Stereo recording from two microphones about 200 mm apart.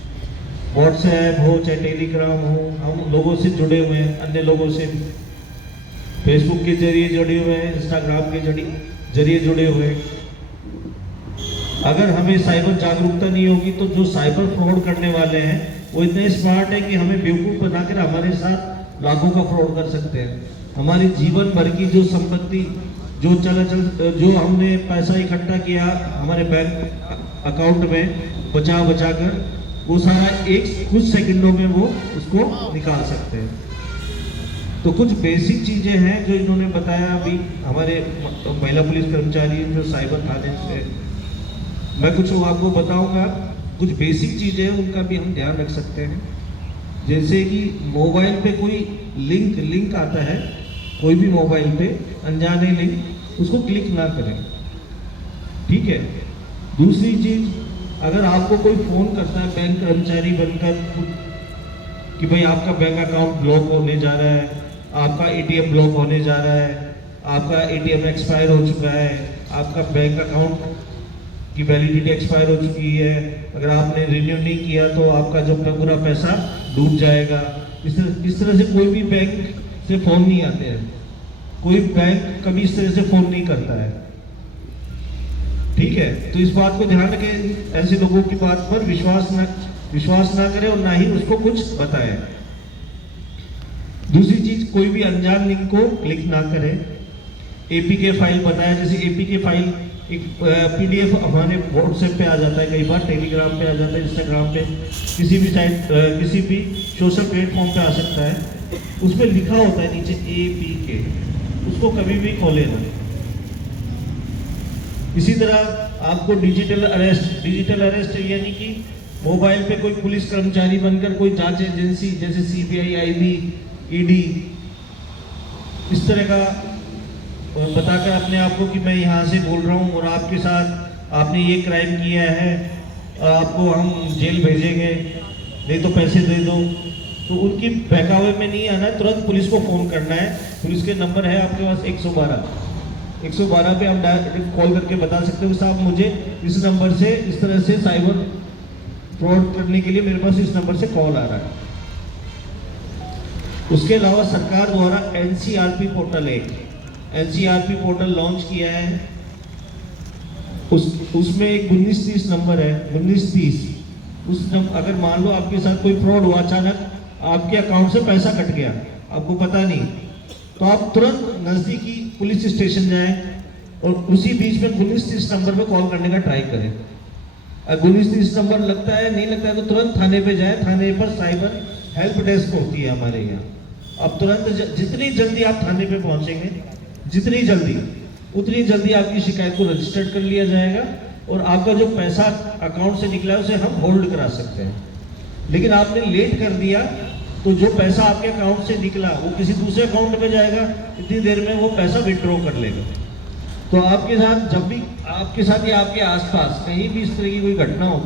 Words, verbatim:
WhatsApp हो चाहे Telegram हो, हम लोगों से जुड़े हुए हैं, अन्य लोगों से फेसबुक के जरिए जुड़े हुए हैं, इंस्टाग्राम के जरिए जुड़े हुए हैं। अगर हमें साइबर जागरूकता नहीं होगी तो जो साइबर फ्रॉड करने वाले हैं वो इतने स्मार्ट है कि हमें बेवकूफ़ बनाकर हमारे साथ लाखों का फ्रॉड कर सकते हैं। हमारी जीवन भर की जो संपत्ति, जो चल चल जो हमने पैसा इकट्ठा किया हमारे बैंक अकाउंट में बचा बचा कर, वो सारा एक कुछ सेकंडों में वो उसको निकाल सकते हैं। तो कुछ बेसिक चीज़ें हैं जो इन्होंने बताया अभी हमारे महिला पुलिस कर्मचारी जो साइबर थाने से, मैं कुछ आपको बताऊंगा। कुछ बेसिक चीज़ें हैं उनका भी हम ध्यान रख सकते हैं, जैसे कि मोबाइल पे कोई लिंक लिंक आता है, कोई भी मोबाइल पे अनजाने लिंक, उसको क्लिक ना करें, ठीक है। दूसरी चीज़, अगर आपको कोई फ़ोन करता है बैंक कर्मचारी बनकर कि भाई आपका बैंक अकाउंट ब्लॉक होने जा रहा है, आपका एटीएम ब्लॉक होने जा रहा है, आपका एटीएम एक्सपायर हो चुका है, आपका बैंक अकाउंट की वैलिडिटी एक्सपायर हो चुकी है, अगर आपने रिन्यू नहीं किया तो आपका जो पूरा पैसा डूब जाएगा, इस तरह इस तरह से कोई भी बैंक से फ़ोन नहीं आते हैं, कोई बैंक कभी इस तरह से फ़ोन नहीं करता है, ठीक है। तो इस बात को ध्यान रखें, ऐसे लोगों की बात पर विश्वास न विश्वास ना करें और ना ही उसको कुछ बताएं। दूसरी चीज, कोई भी अनजान लिंक को क्लिक ना करें। एपीके फाइल बताया, जैसे एपीके फाइल एक पीडीएफ हमारे व्हाट्सएप पे आ जाता है, कई बार टेलीग्राम पे आ जाता है, इंस्टाग्राम पे, किसी भी साइट किसी भी सोशल प्लेटफॉर्म पे आ सकता है। उसमें लिखा होता है नीचे एपीके, उसको कभी भी खोले ना। इसी तरह आपको डिजिटल अरेस्ट डिजिटल अरेस्ट यानी कि मोबाइल पे कोई पुलिस कर्मचारी बनकर कोई जांच एजेंसी जैसे सीबीआई, आईबी, ईडी इस तरह का बताकर अपने आप को कि मैं यहाँ से बोल रहा हूँ और आपके साथ आपने ये क्राइम किया है, आपको हम जेल भेजेंगे, नहीं तो पैसे दे दो, तो उनकी बहकावे में नहीं आना है, तुरंत पुलिस को फ़ोन करना है। पुलिस के नंबर है आपके पास एक सौ बारह एक सौ बारह पे हम डायरेक्ट कॉल करके बता सकते हो साहब मुझे इस नंबर से इस तरह से साइबर फ्रॉड करने के लिए मेरे पास इस नंबर से कॉल आ रहा है। उसके अलावा सरकार द्वारा एनसीआरपी पोर्टल है, एनसीआरपी पोर्टल लॉन्च किया है। उस उसमें एक उन्नीस तीस नंबर है, उन्नीस तीस। उस नंबर, अगर मान लो आपके साथ कोई फ्रॉड हुआ, अचानक आपके अकाउंट से पैसा कट गया, आपको पता नहीं, तो आप तुरंत नज़दीकी पुलिस स्टेशन जाएं और उसी बीच में उन्नीस तीस नंबर पर कॉल करने का ट्राई करें। अगर उन्नीस तीस नंबर लगता है, नहीं लगता है तो तुरंत थाने पे जाएं। थाने पर साइबर हेल्प डेस्क होती है हमारे यहाँ। अब तुरंत जितनी जल्दी आप थाने पे पहुँचेंगे, जितनी जल्दी उतनी जल्दी आपकी शिकायत को रजिस्टर्ड कर लिया जाएगा और आपका जो पैसा अकाउंट से निकला है उसे हम होल्ड करा सकते हैं। लेकिन आपने लेट कर दिया तो जो पैसा आपके अकाउंट से निकला वो किसी दूसरे अकाउंट में जाएगा, इतनी देर में वो पैसा विड्रॉ कर लेगा। तो आपके साथ जब भी आपके साथ या आपके आसपास कहीं भी इस तरह की कोई घटना होती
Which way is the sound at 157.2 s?
60° left (ahead or behind).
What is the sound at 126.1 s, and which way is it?
A man's voice, 65° left (ahead or behind).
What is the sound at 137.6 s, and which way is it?
A man's voice, 65° left (ahead or behind).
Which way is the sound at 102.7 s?
55° left (ahead or behind).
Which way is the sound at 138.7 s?
65° left (ahead or behind).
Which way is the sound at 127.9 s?
60° left (ahead or behind).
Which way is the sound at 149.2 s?
55° left (ahead or behind).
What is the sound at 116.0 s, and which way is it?
A man's voice, 60° left (ahead or behind).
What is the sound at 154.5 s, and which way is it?
A man's voice, 55° left (ahead or behind).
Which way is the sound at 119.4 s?
65° left (ahead or behind).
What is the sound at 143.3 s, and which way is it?
A man's voice, 60° left (ahead or behind).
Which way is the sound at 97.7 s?
55° left (ahead or behind).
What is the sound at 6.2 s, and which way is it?
A man's voice, 60° left (ahead or behind).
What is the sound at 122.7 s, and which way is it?
A man's voice, 60° left (ahead or behind).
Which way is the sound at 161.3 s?
55° left (ahead or behind).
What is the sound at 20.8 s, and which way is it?
A man's voice, 60° left (ahead or behind).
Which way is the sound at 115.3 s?
60° left (ahead or behind).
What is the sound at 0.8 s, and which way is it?
A man's voice, 60° left (ahead or behind).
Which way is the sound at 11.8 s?
60° left (ahead or behind).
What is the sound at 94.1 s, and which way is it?
A man's voice, 60° left (ahead or behind).